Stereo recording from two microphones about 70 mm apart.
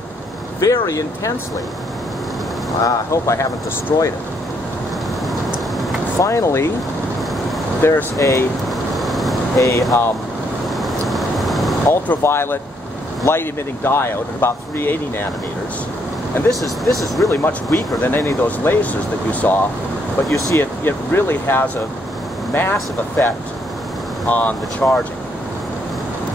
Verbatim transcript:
very intensely. Uh, I hope I haven't destroyed it. Finally, there's a, a um, ultraviolet light-emitting diode at about three eighty nanometers. And this is, this is really much weaker than any of those lasers that you saw, but you see it, it really has a massive effect on the charging.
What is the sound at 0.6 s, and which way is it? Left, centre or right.
Speech, left.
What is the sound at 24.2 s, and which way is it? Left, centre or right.
Speech, left.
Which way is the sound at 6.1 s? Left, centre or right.
Left.